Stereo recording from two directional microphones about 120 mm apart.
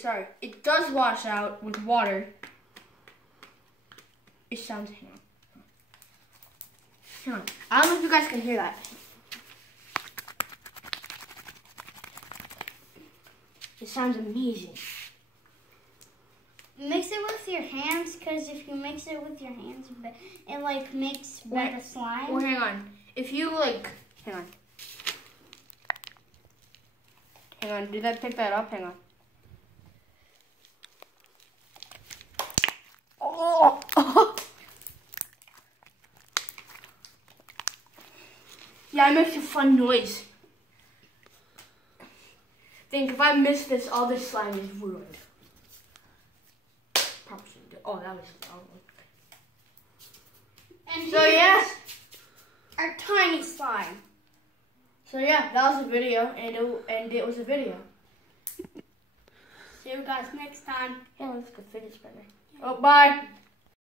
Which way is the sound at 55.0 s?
50° left (ahead or behind).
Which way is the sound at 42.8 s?
20° left (ahead or behind).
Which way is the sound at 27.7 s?
15° left (ahead or behind).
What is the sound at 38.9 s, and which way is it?
A woman's voice, centre (ahead or behind).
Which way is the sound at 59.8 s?
15° right (ahead or behind).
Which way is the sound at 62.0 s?
10° left (ahead or behind).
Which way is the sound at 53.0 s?
15° right (ahead or behind).